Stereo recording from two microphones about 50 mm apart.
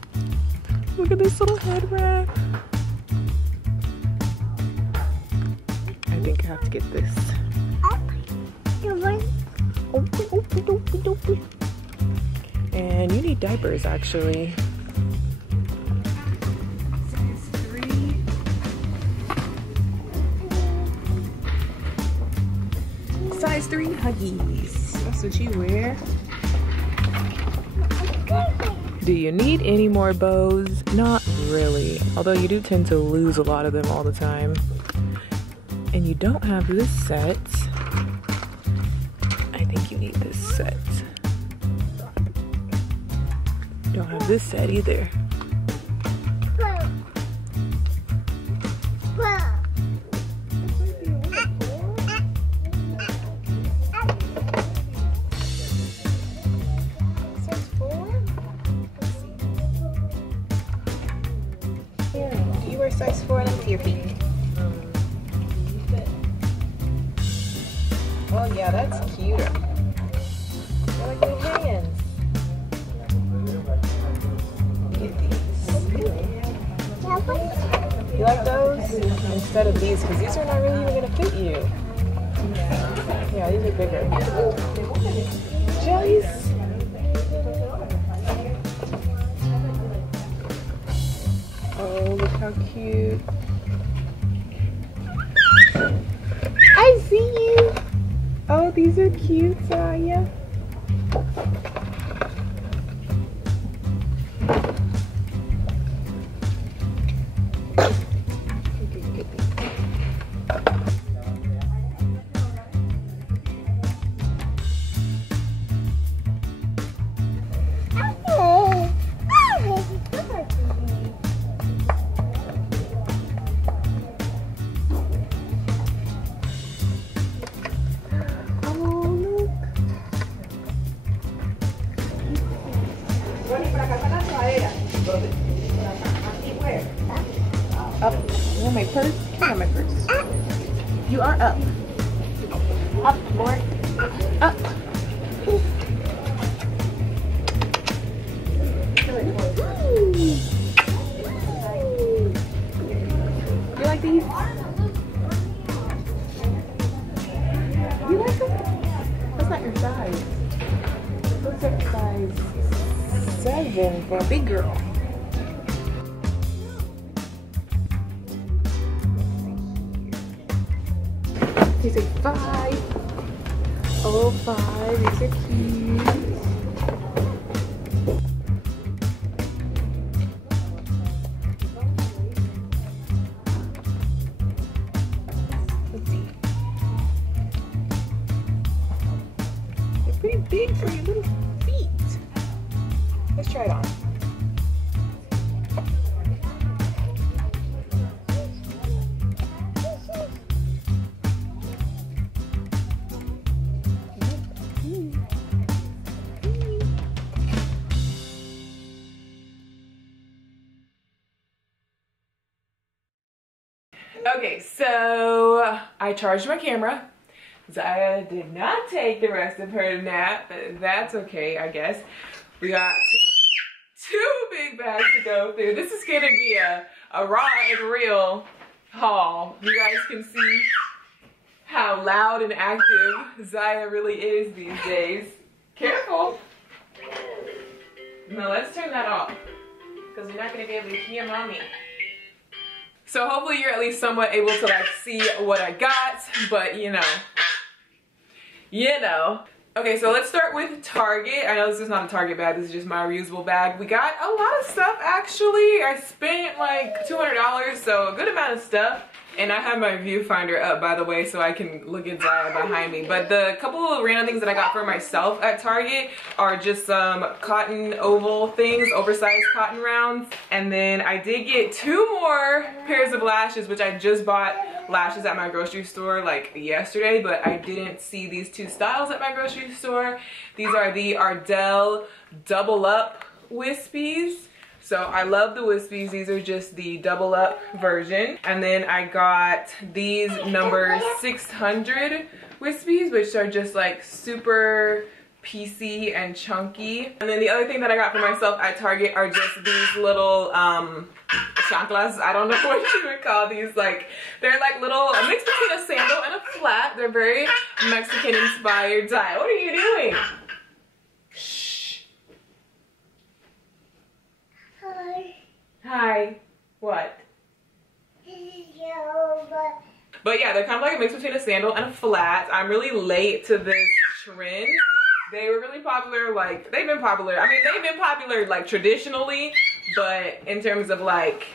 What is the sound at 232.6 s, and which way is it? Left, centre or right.
A woman's voice, right.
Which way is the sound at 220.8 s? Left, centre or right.
Centre.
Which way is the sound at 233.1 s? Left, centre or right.
Left.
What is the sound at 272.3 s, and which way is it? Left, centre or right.
A woman's voice, centre.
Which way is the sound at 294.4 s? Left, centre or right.
Centre.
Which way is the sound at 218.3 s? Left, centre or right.
Centre.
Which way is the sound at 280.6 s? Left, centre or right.
Left.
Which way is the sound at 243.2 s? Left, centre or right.
Centre.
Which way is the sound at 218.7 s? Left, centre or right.
Left.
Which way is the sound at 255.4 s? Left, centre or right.
Centre.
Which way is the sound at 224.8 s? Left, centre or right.
Left.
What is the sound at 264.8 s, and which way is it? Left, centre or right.
A woman's voice, centre.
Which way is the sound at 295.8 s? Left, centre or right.
Centre.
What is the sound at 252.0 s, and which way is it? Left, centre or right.
Speech, left.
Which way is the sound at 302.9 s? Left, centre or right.
Left.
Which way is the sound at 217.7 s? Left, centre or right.
Left.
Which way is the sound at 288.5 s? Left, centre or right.
Centre.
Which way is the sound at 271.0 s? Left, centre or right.
Left.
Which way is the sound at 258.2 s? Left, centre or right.
Centre.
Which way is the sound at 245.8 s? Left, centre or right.
Centre.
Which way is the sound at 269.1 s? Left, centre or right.
Left.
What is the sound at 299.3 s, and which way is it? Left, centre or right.
Speech, left.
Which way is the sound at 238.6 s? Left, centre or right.
Left.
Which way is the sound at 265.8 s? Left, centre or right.
Centre.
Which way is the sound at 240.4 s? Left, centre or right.
Left.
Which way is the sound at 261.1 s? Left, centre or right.
Centre.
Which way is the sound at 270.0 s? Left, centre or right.
Centre.